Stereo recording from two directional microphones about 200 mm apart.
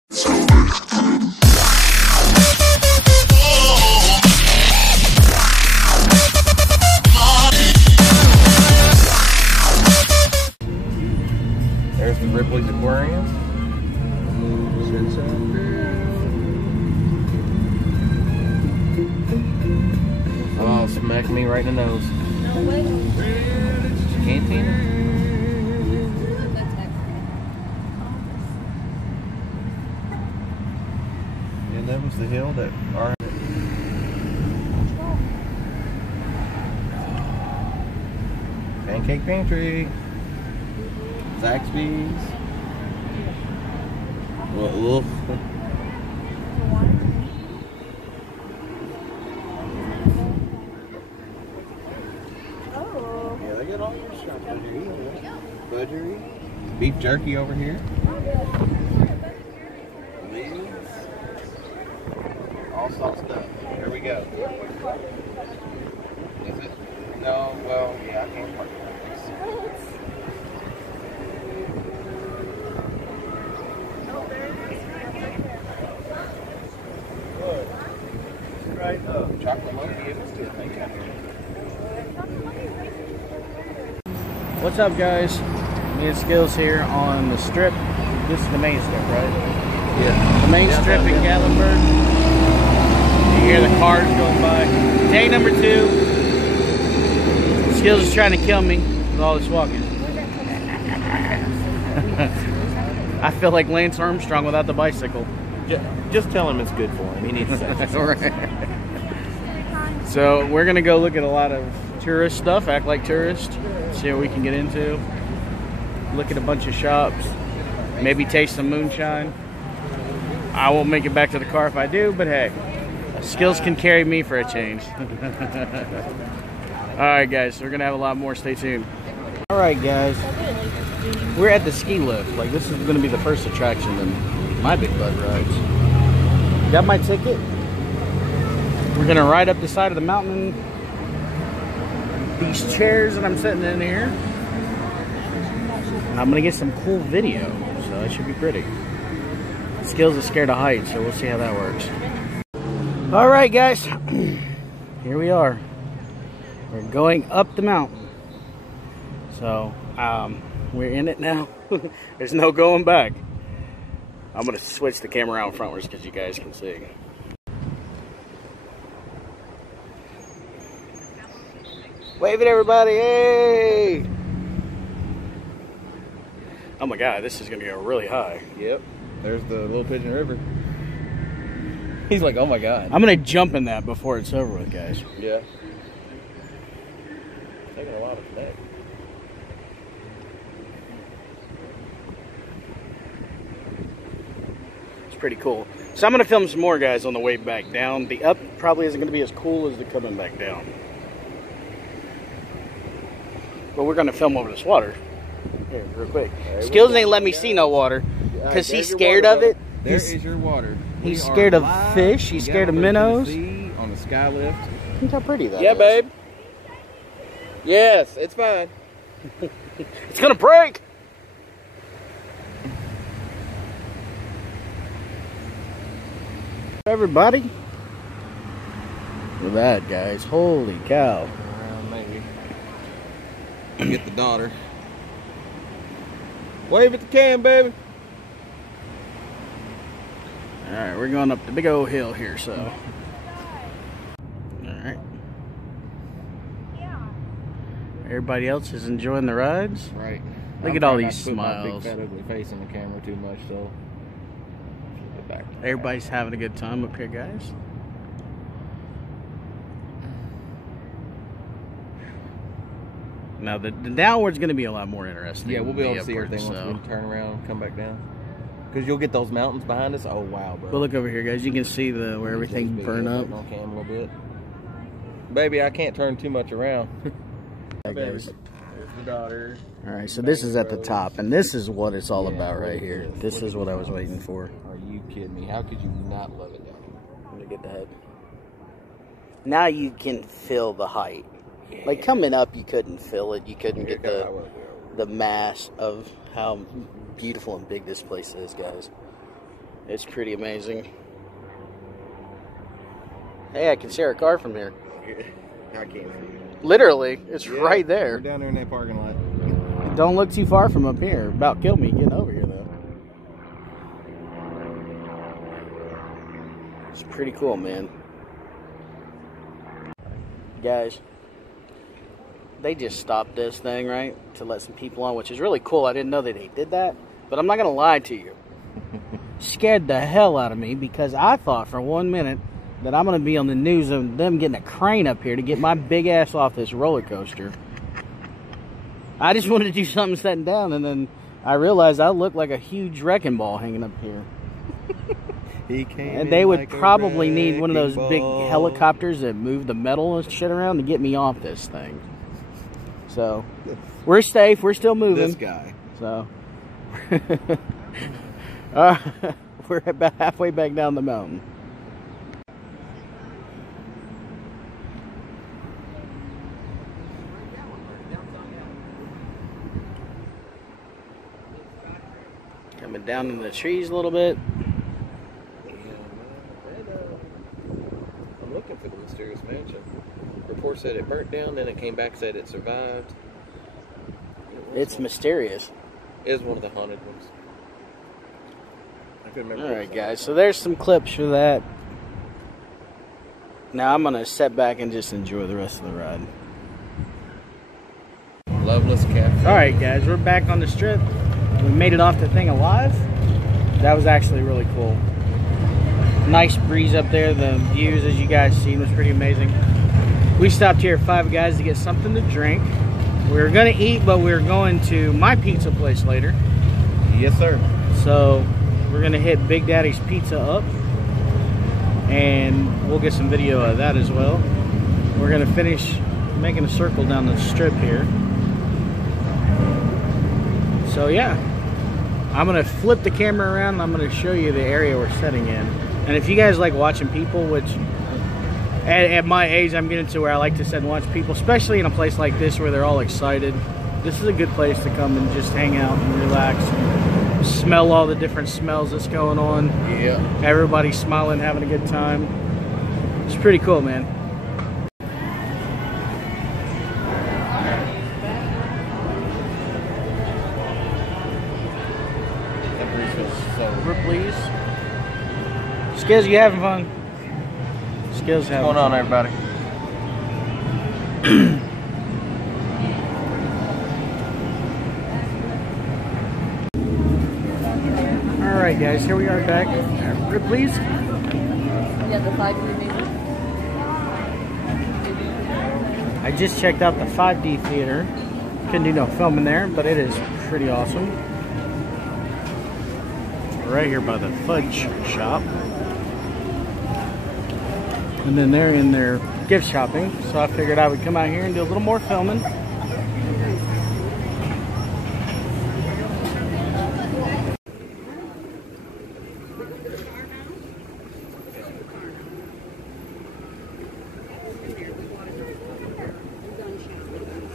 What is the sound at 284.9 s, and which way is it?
Speech, 30° right (ahead or behind).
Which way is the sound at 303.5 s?
5° left (ahead or behind).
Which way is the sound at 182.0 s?
45° right (ahead or behind).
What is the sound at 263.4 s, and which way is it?
Speech, 5° left (ahead or behind).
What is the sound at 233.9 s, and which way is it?
Speech, 55° right (ahead or behind).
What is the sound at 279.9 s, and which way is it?
Speech, 15° left (ahead or behind).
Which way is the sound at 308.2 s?
45° right (ahead or behind).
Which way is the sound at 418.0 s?
5° left (ahead or behind).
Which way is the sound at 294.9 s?
20° left (ahead or behind).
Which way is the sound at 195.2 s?
10° left (ahead or behind).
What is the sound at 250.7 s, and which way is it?
A man's voice, 10° right (ahead or behind).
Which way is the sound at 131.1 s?
5° left (ahead or behind).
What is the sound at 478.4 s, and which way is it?
Speech, 10° left (ahead or behind).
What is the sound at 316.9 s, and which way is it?
Speech, 15° left (ahead or behind).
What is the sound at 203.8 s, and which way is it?
Speech, centre (ahead or behind).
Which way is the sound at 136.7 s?
15° right (ahead or behind).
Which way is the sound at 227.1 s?
20° left (ahead or behind).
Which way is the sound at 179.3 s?
45° right (ahead or behind).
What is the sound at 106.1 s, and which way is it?
Speech, 5° left (ahead or behind).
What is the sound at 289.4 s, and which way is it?
Speech, 10° left (ahead or behind).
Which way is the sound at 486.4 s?
10° left (ahead or behind).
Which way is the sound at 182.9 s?
5° right (ahead or behind).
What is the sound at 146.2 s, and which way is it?
Speech, 10° left (ahead or behind).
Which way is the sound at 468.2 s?
Centre (ahead or behind).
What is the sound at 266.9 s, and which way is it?
Speech, 50° right (ahead or behind).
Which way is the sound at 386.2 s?
55° right (ahead or behind).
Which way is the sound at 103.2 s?
5° right (ahead or behind).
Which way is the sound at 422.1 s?
5° left (ahead or behind).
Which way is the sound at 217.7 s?
30° right (ahead or behind).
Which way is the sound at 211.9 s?
5° left (ahead or behind).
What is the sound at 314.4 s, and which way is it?
Vehicle, 15° right (ahead or behind).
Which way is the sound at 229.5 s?
15° left (ahead or behind).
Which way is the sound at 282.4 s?
20° left (ahead or behind).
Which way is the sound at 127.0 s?
5° right (ahead or behind).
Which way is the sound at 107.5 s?
15° right (ahead or behind).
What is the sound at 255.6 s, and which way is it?
Speech, centre (ahead or behind).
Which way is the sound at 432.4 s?
Centre (ahead or behind).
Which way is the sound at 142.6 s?
15° left (ahead or behind).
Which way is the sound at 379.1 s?
55° right (ahead or behind).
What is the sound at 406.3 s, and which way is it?
Speech, 5° left (ahead or behind).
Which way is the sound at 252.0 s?
55° right (ahead or behind).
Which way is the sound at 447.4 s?
5° left (ahead or behind).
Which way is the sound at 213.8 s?
50° right (ahead or behind).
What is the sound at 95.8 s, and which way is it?
Vehicle, 60° left (ahead or behind).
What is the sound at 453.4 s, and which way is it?
Speech, 5° left (ahead or behind).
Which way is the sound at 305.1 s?
45° right (ahead or behind).